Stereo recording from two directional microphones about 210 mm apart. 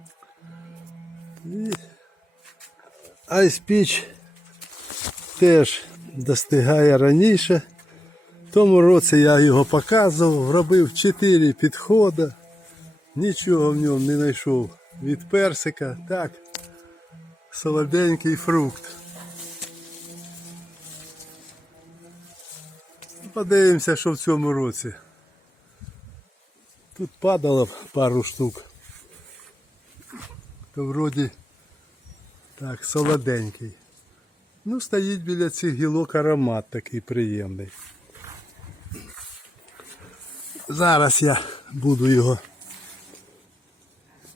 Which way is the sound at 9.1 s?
15° left (ahead or behind).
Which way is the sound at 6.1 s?
5° left (ahead or behind).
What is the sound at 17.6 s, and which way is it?
Speech, 15° left (ahead or behind).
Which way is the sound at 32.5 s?
15° left (ahead or behind).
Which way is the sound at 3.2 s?
Centre (ahead or behind).